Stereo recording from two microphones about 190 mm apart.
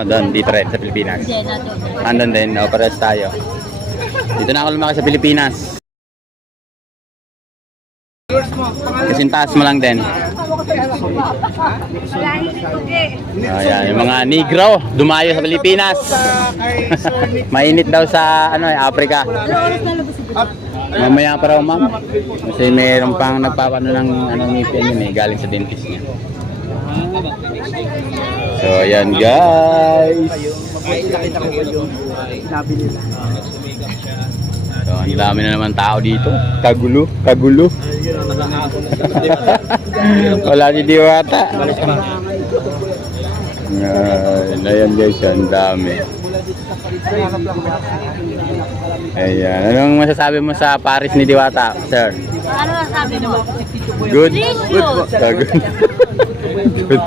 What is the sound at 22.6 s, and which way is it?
Speech, 15° left (ahead or behind).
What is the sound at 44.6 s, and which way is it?
Speech, 25° left (ahead or behind).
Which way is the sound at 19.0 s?
15° left (ahead or behind).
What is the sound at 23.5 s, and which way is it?
A man's voice, 35° left (ahead or behind).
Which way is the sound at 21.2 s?
40° left (ahead or behind).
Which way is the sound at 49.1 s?
10° left (ahead or behind).